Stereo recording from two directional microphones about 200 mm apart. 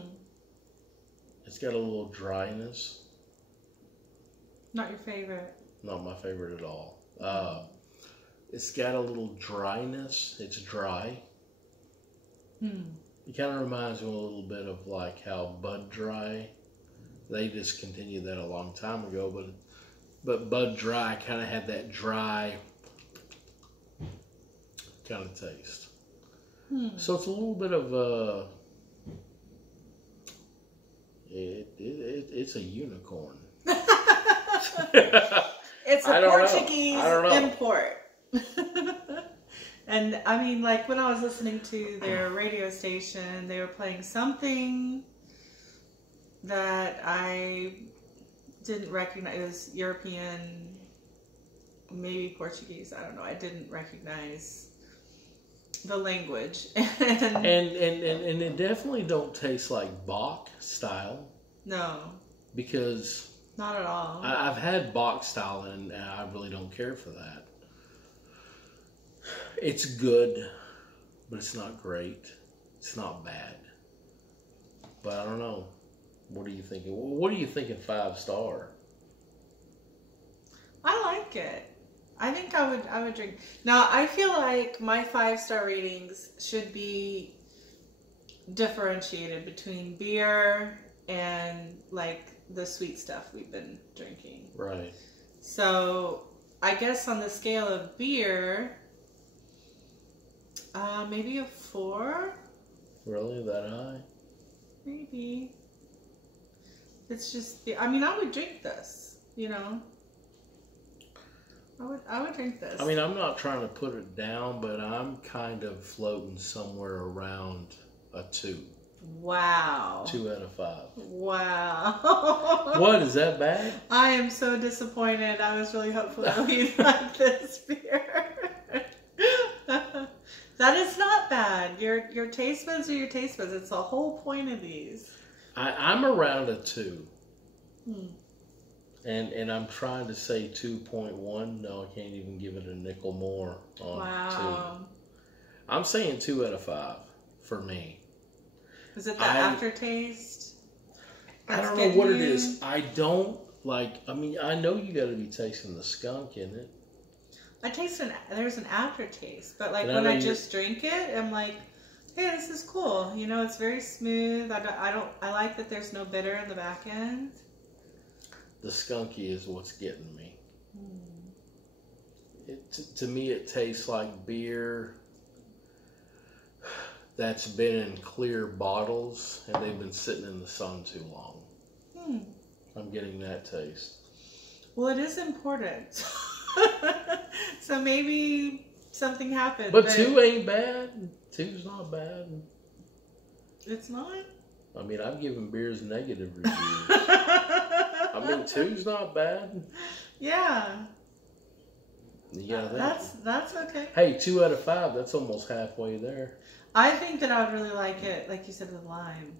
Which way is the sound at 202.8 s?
15° right (ahead or behind).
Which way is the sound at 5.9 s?
5° left (ahead or behind).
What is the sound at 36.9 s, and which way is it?
Speech, 10° left (ahead or behind).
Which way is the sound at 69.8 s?
10° left (ahead or behind).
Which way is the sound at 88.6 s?
15° right (ahead or behind).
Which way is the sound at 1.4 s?
5° left (ahead or behind).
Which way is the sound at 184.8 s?
20° right (ahead or behind).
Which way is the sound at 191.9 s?
10° left (ahead or behind).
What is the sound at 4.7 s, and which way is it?
Speech, 15° right (ahead or behind).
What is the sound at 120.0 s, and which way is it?
Speech, 5° left (ahead or behind).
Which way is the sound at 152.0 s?
15° left (ahead or behind).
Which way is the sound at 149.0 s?
15° right (ahead or behind).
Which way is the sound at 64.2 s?
10° left (ahead or behind).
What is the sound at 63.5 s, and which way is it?
Speech, 15° right (ahead or behind).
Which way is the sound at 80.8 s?
15° right (ahead or behind).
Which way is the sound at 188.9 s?
15° right (ahead or behind).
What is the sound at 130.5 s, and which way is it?
A woman's voice, 15° right (ahead or behind).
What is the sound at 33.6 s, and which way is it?
Laughter, 15° right (ahead or behind).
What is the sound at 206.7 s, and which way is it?
A woman's voice, 15° right (ahead or behind).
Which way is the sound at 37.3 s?
20° right (ahead or behind).